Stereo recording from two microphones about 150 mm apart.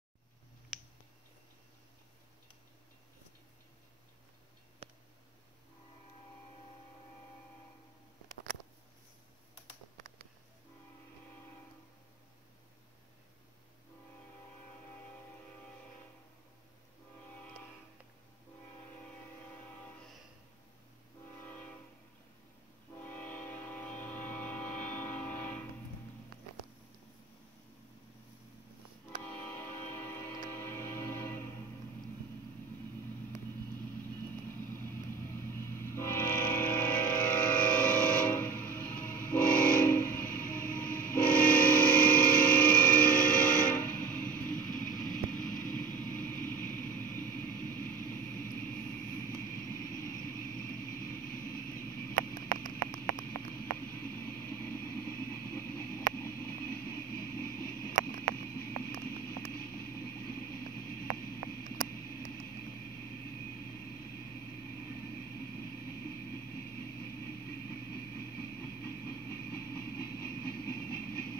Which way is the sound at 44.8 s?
60° left (ahead or behind).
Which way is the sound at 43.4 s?
10° left (ahead or behind).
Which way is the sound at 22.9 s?
10° left (ahead or behind).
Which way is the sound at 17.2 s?
10° left (ahead or behind).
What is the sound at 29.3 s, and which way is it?
Music, 10° left (ahead or behind).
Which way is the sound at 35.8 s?
15° left (ahead or behind).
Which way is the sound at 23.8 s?
10° left (ahead or behind).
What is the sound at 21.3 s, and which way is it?
Music, 10° left (ahead or behind).